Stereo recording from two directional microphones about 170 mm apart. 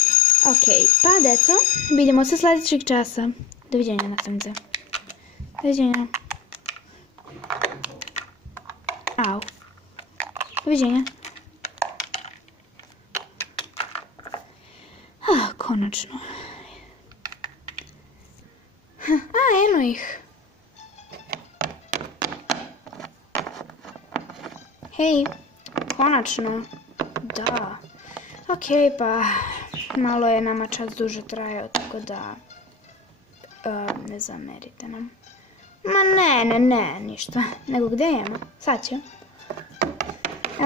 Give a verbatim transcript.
Okej, pa deco, vidimo se sljedećeg časa. Doviđenja, nadam se. Doviđenja. Au. Doviđenja. Ah, konačno. A, eno ih. Hej, konačno. Da. Okej, pa malo je nama čas duže trajao, tako da ne zamerite nam. Ma ne, ne, ne, ništa. Nego gdje imamo? Sad ću.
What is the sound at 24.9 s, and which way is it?
A child's voice, 45° left (ahead or behind).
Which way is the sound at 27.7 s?
45° left (ahead or behind).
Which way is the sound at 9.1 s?
40° left (ahead or behind).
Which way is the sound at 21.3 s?
55° right (ahead or behind).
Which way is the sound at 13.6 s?
30° left (ahead or behind).